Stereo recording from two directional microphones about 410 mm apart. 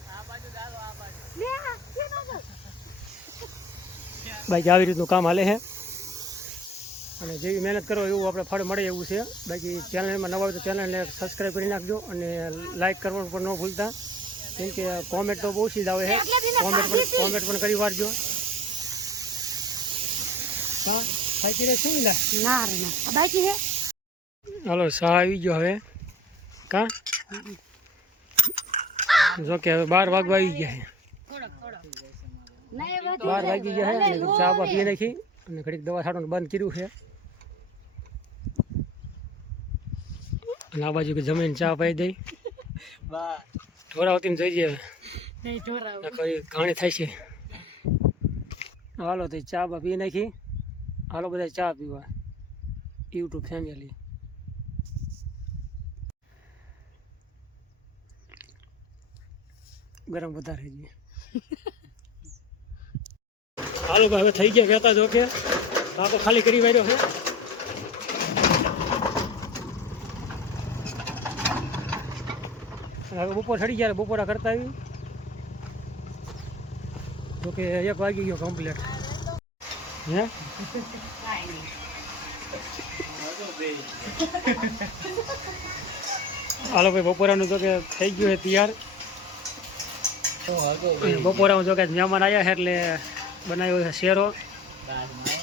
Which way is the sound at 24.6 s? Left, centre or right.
Centre.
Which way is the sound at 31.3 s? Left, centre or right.
Right.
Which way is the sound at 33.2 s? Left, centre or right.
Centre.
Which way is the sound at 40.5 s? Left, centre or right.
Centre.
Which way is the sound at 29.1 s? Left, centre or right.
Centre.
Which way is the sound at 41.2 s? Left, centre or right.
Centre.